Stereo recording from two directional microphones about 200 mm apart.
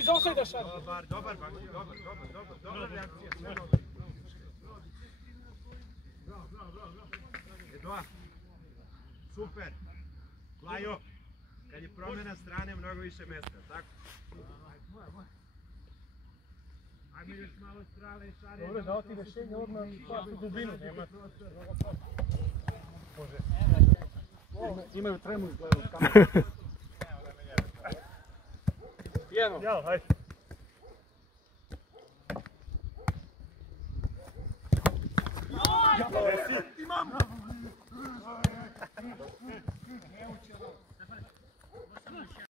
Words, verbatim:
Zostań do szatni. Dobra, dobra, dobra, dobra, dobra, dobra reakcja. Bravo, bravo, bravo. Edo. Super. Lajo. Kad je promjena strane, mnogo više mjesta, tako? Ajmo još malo strale i šarije. Dobro, dao ti rješenje odmah u dubinu, nema. Može. Imaju tremu izgledu s kamerom. Jedno. Jel, hajde. Imam!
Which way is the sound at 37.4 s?
20° left (ahead or behind).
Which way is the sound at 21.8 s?
35° left (ahead or behind).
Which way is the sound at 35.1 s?
20° left (ahead or behind).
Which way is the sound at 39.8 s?
30° left (ahead or behind).